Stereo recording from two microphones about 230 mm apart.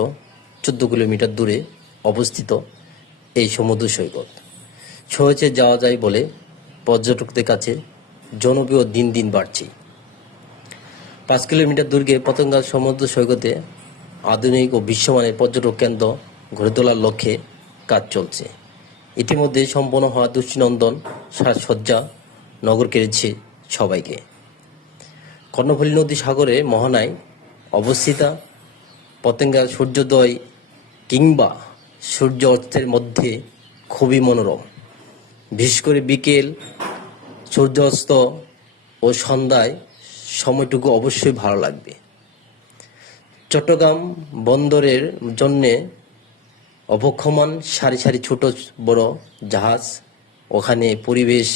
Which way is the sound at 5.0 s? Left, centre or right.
Left.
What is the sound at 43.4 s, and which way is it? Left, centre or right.
Speech, left.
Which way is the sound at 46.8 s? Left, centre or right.
Left.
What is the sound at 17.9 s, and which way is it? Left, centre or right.
Speech, left.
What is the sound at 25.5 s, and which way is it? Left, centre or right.
Speech, left.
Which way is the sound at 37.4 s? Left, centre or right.
Left.